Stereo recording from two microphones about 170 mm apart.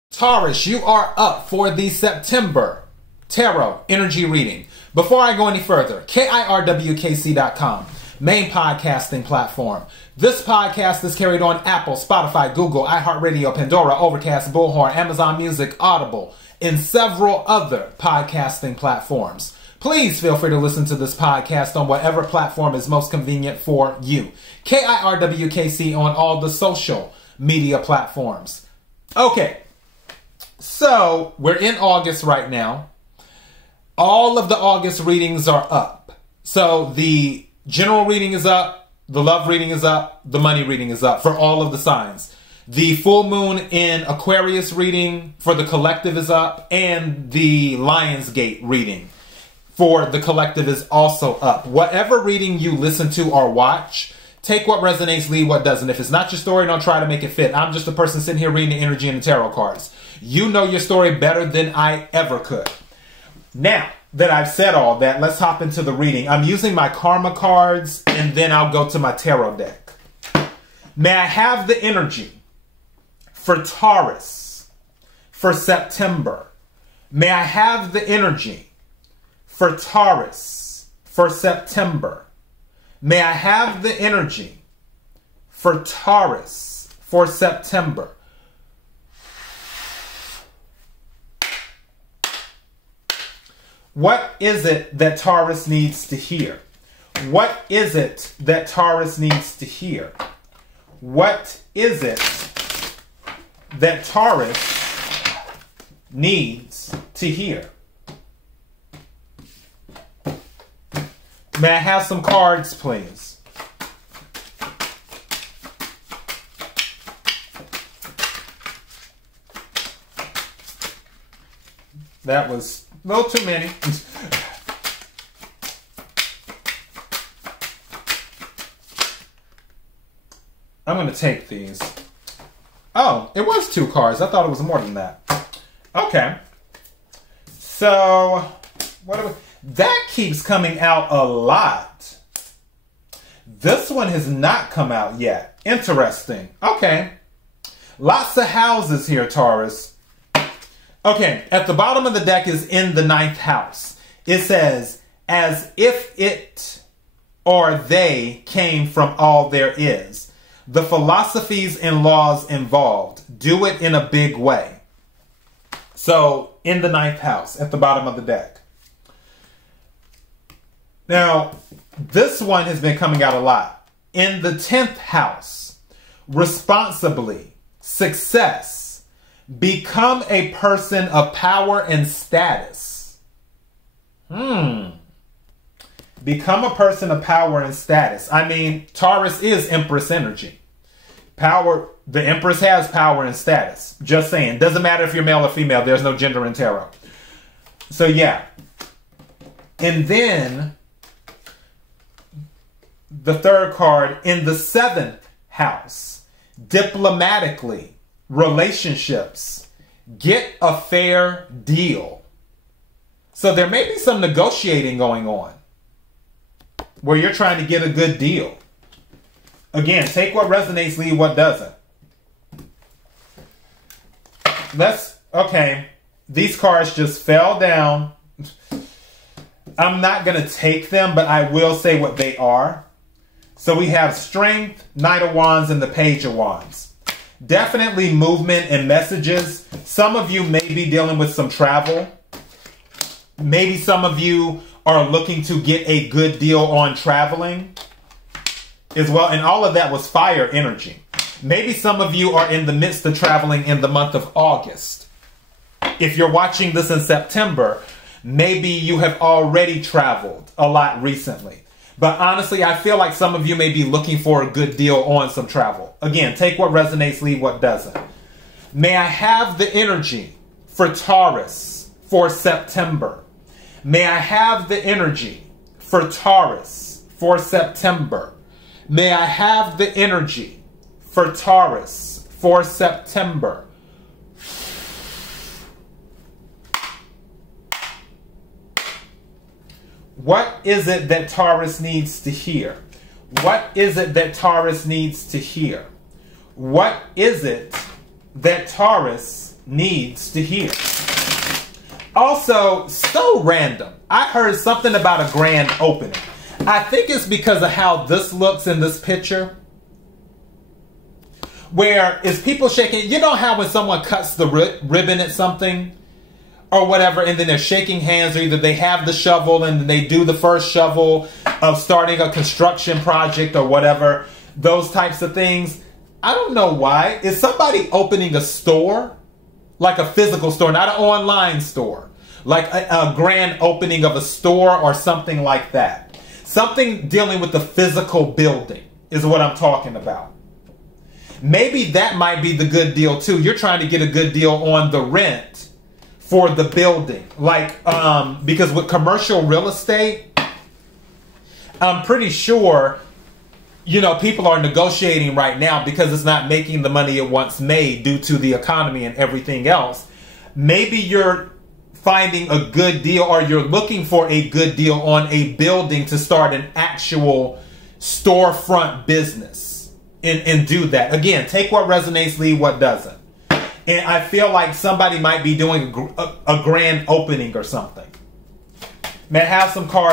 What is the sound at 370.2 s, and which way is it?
A man's voice, 20° left (ahead or behind).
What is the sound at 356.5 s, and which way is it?
A man's voice, 20° left (ahead or behind).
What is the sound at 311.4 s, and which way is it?
Speech, 20° left (ahead or behind).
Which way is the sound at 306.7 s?
20° left (ahead or behind).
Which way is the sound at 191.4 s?
20° left (ahead or behind).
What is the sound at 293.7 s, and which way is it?
Speech, 20° left (ahead or behind).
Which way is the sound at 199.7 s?
20° left (ahead or behind).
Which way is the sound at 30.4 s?
25° left (ahead or behind).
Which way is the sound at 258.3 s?
20° left (ahead or behind).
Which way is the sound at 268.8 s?
20° left (ahead or behind).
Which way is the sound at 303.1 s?
20° left (ahead or behind).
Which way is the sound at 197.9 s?
20° left (ahead or behind).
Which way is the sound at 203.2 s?
15° left (ahead or behind).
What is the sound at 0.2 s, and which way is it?
Speech, 25° left (ahead or behind).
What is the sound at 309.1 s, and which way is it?
Speech, 20° left (ahead or behind).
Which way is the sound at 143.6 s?
20° left (ahead or behind).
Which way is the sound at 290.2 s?
15° left (ahead or behind).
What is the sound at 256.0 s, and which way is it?
Speech, 25° left (ahead or behind).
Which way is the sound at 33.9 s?
30° left (ahead or behind).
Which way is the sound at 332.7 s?
20° left (ahead or behind).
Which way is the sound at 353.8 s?
25° left (ahead or behind).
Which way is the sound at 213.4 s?
20° left (ahead or behind).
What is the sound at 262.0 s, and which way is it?
Speech, 20° left (ahead or behind).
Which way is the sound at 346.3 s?
20° left (ahead or behind).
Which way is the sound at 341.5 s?
20° left (ahead or behind).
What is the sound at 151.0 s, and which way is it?
Speech, 25° left (ahead or behind).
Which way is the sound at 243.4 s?
25° left (ahead or behind).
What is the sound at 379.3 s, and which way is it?
Speech, 15° left (ahead or behind).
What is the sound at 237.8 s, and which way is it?
Speech, 20° left (ahead or behind).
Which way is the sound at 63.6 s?
20° left (ahead or behind).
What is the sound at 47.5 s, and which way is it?
Speech, 25° left (ahead or behind).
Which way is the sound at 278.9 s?
25° left (ahead or behind).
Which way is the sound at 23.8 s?
25° left (ahead or behind).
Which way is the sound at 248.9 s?
25° left (ahead or behind).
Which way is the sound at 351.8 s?
20° left (ahead or behind).